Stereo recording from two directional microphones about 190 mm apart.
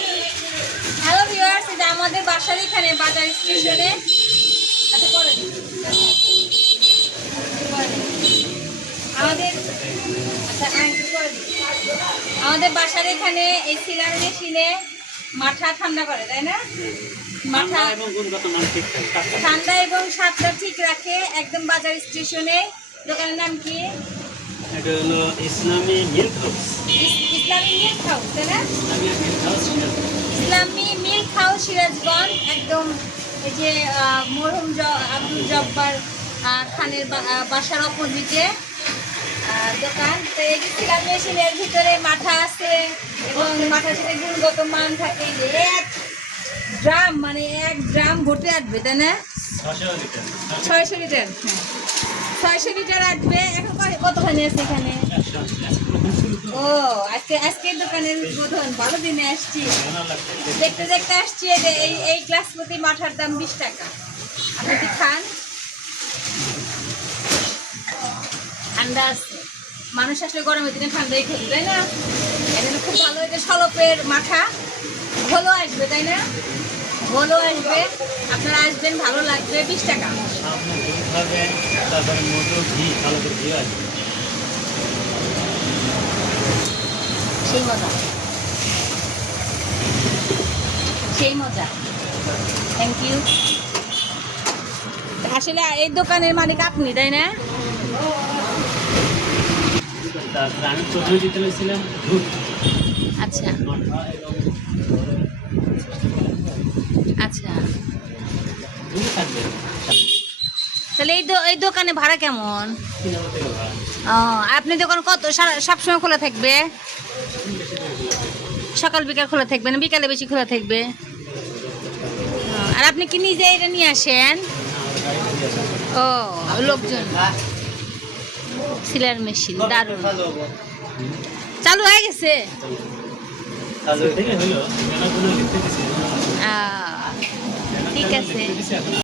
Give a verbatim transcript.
Hello viewers, এটা আমাদের বাসার এখানে বাজার স্টেশনে। আচ্ছা পরে আমাদের আচ্ছা আমাদের বাসার এখানে এই সিরার মেশিনে মাথা ঠান্ডা করে, তাই না? মাথা ঠান্ডা এবং স্বাদটা ঠিক রাখে। একদম বাজার স্টেশনে। দোকানের নাম কি? এটা হলো ইসলামী মিল্ক হাউস। ইসলামী মিল্ক হাউস, তাই না? ইসলামী মিল্ক হাউস সিরাজগঞ্জ। একদম এই যে মরহুম আব্দুল জব্বার খানের বাসার অপোজিটে দোকান। তো এই সিরাজ মেশিনের ভিতরে মাথা আছে এবং মাথার সাথে গুণগত মান থাকে। এক ড্রাম মানে এক ড্রাম ভর্তি আসবে, তাই না? ছয়শো লিটার। হ্যাঁ ছয়শো লিটার আসবে। এখন কতখানি আছে এখানে? ও আজকে আজকে দোকানের উদ্বোধন। ভালো দিনে আসছি, দেখতে দেখতে আসছি। এই এই গ্লাস প্রতি মাথার দাম বিশ টাকা। আপনি কি খান? ঠান্ডা আছে, মানুষ আসলে গরমের দিনে ঠান্ডাই খেলি, তাই না? এখানে খুব ভালো হয়েছে। সলপের মাথা ঘোলও আসবে, তাই না? ঘোলও আসবে। আপনারা আসবেন, ভালো লাগবে। বিশ টাকা। সেই মজা, সেই মজা। Thank you. আসলে এই দোকানের মালিক আপনি, তাই না? আচ্ছা আচ্ছা। তাহলে এই এই দোকানে ভাড়া কেমন? ও আপনি দোকান কত সবসময় খোলা থাকবে? সকাল বিকাল খোলা থাকবে না বিকালে বেশি খোলা থাকবে? আর আপনি কি নিজে এটা নিয়ে আসেন? ও লোকজন। সিলার মেশিন দারুণ। চালু হয়ে গেছে? ঠিক আছে।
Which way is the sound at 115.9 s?
5° left (ahead or behind).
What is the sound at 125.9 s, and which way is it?
Speech, 5° left (ahead or behind).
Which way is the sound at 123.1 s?
15° right (ahead or behind).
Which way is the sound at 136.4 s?
Centre (ahead or behind).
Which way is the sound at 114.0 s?
10° left (ahead or behind).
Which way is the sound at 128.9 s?
5° left (ahead or behind).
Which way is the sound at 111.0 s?
5° left (ahead or behind).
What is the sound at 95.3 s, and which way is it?
A woman's voice, 30° right (ahead or behind).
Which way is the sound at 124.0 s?
5° left (ahead or behind).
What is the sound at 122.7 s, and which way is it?
Speech, centre (ahead or behind).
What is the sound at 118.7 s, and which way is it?
Speech, 5° left (ahead or behind).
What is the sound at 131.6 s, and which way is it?
Speech, centre (ahead or behind).